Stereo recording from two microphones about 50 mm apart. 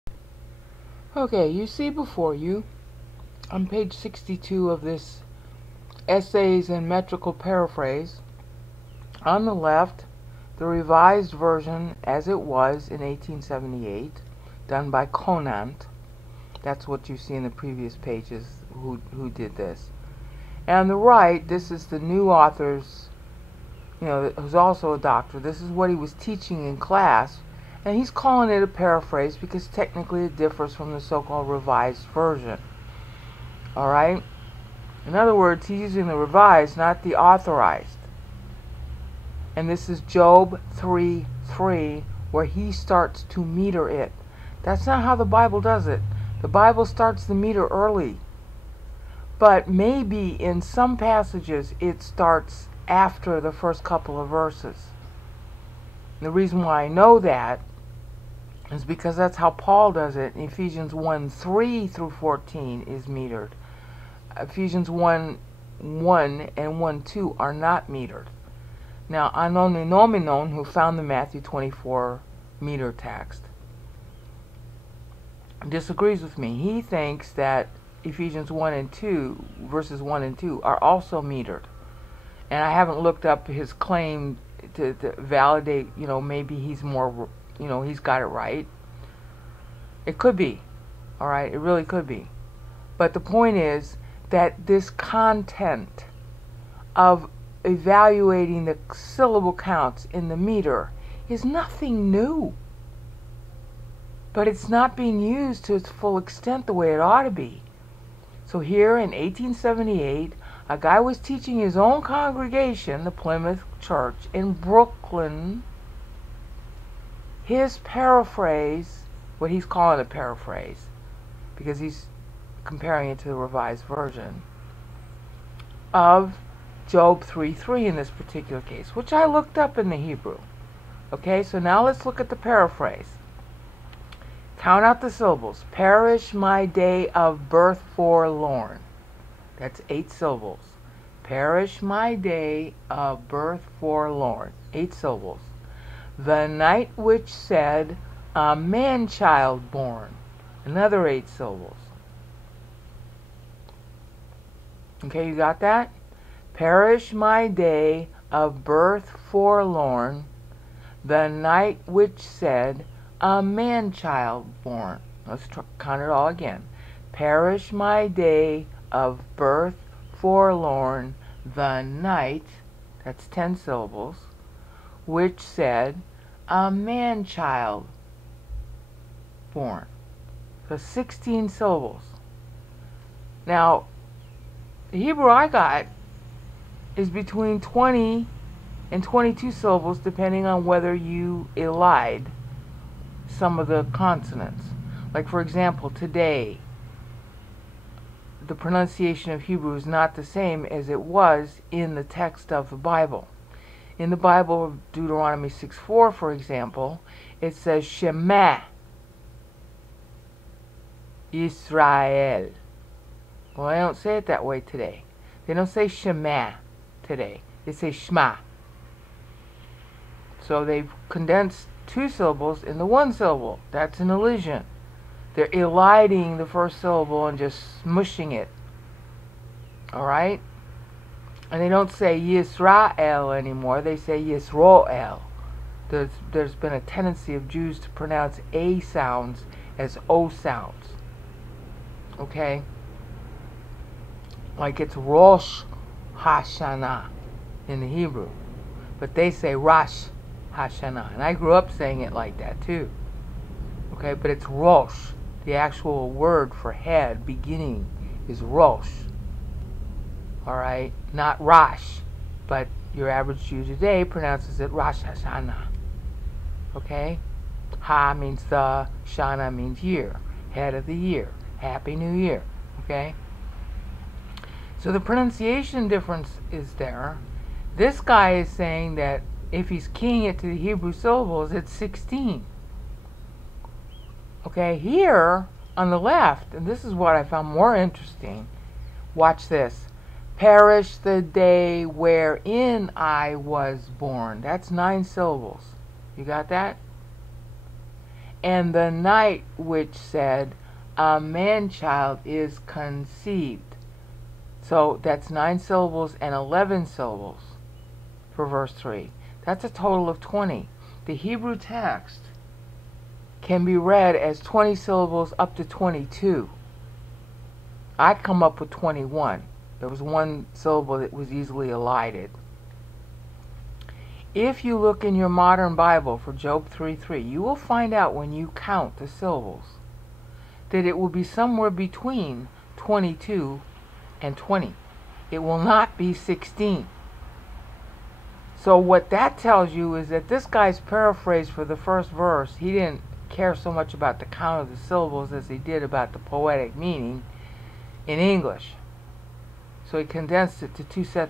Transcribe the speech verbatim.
Okay, you see before you, on page sixty-two of this Essays and Metrical Paraphrase, on the left, the revised version as it was in eighteen seventy-eight, done by Conant. That's what you see in the previous pages, who, who did this. And on the right, this is the new author's, you know, who's also a doctor. This is what he was teaching in class. And he's calling it a paraphrase because technically it differs from the so-called revised version. Alright? In other words, he's using the revised, not the authorized. And this is Job three three, where he starts to meter it. That's not how the Bible does it. The Bible starts the meter early. But maybe in some passages it starts after the first couple of verses. The reason why I know that is because that's how Paul does it. Ephesians one three through fourteen is metered. Ephesians one one and one two are not metered. Now, Anomenon, who found the Matthew twenty-four meter text, disagrees with me. He thinks that Ephesians one and two, verses one and two, are also metered. And I haven't looked up his claim to, to validate, you know, maybe he's more, you know, he's got it right. It could be. All right, it really could be. But the point is that this content of evaluating the syllable counts in the meter is nothing new. But it's not being used to its full extent the way it ought to be. So here in eighteen seventy-eight, a guy was teaching his own congregation, the Plymouth Church in Brooklyn, his paraphrase, what he's calling a paraphrase, because he's comparing it to the revised version, of Job three three in this particular case, which I looked up in the Hebrew. Okay, so now let's look at the paraphrase. Count out the syllables. Perish my day of birth forlorn. That's eight syllables. Perish my day of birth forlorn. Eight syllables. The night which said, a man-child born. Another eight syllables. Okay, you got that? Perish my day of birth forlorn. The night which said, a man-child born. Let's try, count it all again. Perish my day of birth forlorn, the night, that's ten syllables, which said, a man-child born. So sixteen syllables. Now, the Hebrew I got is between twenty and twenty-two syllables, depending on whether you elide some of the consonants. Like, for example, today, the pronunciation of Hebrew is not the same as it was in the text of the Bible. In the Bible of Deuteronomy six four, for example, it says Shema Yisrael. Well, they don't say it that way today. They don't say Shema today. They say Shema. So they've condensed two syllables into one syllable. That's an elision. They're eliding the first syllable and just smushing it. Alright? And they don't say Yisrael anymore. They say Yisroel. There's, there's been a tendency of Jews to pronounce A sounds as O sounds. Okay? Like it's Rosh Hashanah in the Hebrew. But they say Rosh Hashanah. And I grew up saying it like that too. Okay? But it's Rosh. The actual word for head, beginning, is Rosh. Alright? Not Rosh. But your average Jew today pronounces it Rosh Hashanah. Okay? Ha means the, Shana means year. Head of the year. Happy New Year. Okay? So the pronunciation difference is there. This guy is saying that if he's keying it to the Hebrew syllables, it's sixteen. Okay, here on the left, and this is what I found more interesting. Watch this. Perish the day wherein I was born. That's nine syllables. You got that? And the night which said, a man-child is conceived. So that's nine syllables and eleven syllables for verse three. That's a total of twenty. The Hebrew text can be read as twenty syllables up to twenty-two. I come up with twenty-one. There was one syllable that was easily elided. If you look in your modern Bible for Job three three, you will find out when you count the syllables that it will be somewhere between twenty-two and twenty. It will not be sixteen. So what that tells you is that this guy's paraphrase for the first verse, he didn't care so much about the count of the syllables as he did about the poetic meaning in English. So he condensed it to two sets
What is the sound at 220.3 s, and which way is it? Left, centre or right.
Speech, centre.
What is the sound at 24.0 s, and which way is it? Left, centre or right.
Speech, centre.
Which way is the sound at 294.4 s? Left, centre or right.
Centre.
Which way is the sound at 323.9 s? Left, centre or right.
Centre.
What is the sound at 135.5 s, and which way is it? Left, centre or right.
Speech, centre.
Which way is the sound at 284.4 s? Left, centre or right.
Centre.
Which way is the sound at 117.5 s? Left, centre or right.
Centre.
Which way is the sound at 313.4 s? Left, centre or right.
Centre.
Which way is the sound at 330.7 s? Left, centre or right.
Centre.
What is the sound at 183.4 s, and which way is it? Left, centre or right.
Speech, centre.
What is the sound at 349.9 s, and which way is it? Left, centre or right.
Speech, centre.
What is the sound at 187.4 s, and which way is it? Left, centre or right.
Speech, centre.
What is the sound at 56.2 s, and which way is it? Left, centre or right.
Speech, centre.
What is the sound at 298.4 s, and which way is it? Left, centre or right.
A woman's voice, centre.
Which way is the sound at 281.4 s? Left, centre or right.
Centre.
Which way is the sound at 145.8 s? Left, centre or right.
Centre.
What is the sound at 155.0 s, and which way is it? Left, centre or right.
Speech, centre.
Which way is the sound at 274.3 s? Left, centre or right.
Centre.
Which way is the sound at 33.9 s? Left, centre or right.
Centre.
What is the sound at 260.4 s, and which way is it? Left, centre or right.
Speech, centre.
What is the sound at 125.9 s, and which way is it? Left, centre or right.
Speech, centre.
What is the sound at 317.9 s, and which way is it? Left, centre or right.
Speech, centre.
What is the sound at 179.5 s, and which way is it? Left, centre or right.
Speech, centre.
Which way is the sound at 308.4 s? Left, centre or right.
Centre.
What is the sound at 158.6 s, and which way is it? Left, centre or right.
Speech, centre.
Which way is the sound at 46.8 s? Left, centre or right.
Centre.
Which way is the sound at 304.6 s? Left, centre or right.
Centre.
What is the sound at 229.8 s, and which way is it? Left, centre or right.
Speech, centre.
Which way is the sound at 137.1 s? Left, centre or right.
Centre.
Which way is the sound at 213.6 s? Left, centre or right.
Centre.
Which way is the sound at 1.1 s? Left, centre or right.
Centre.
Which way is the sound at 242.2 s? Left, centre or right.
Centre.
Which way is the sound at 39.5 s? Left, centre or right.
Centre.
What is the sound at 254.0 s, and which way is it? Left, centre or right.
Speech, centre.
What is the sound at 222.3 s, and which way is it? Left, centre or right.
Speech, right.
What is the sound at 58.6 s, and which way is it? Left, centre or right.
Speech, centre.